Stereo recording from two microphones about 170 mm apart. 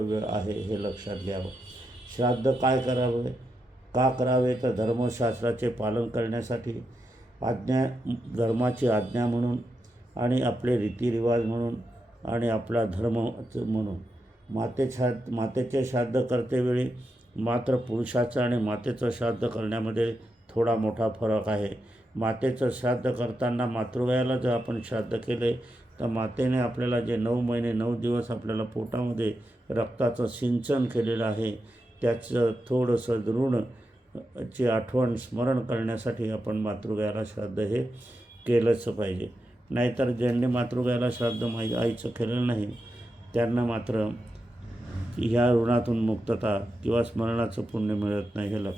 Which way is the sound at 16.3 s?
15° right (ahead or behind).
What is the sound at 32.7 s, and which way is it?
Speech, 10° right (ahead or behind).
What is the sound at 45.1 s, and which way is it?
Speech, 5° right (ahead or behind).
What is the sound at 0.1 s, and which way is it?
Speech, 25° right (ahead or behind).